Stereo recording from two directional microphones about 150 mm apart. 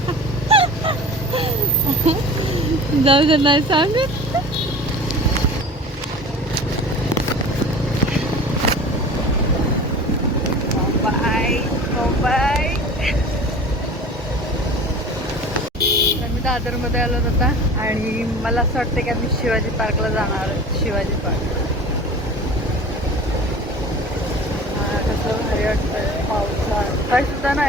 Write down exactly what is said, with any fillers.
जाऊ दे नाही सांगत. Bye bye. मी दादरमध्ये आलो होता आणि मला असं वाटतं की आम्ही शिवाजी पार्कला जाणार. शिवाजी पार्क कसं भारी वाटतं. पावसाळा काय सुद्धा नाही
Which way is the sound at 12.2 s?
5° left (ahead or behind).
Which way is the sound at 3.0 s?
35° right (ahead or behind).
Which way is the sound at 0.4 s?
35° right (ahead or behind).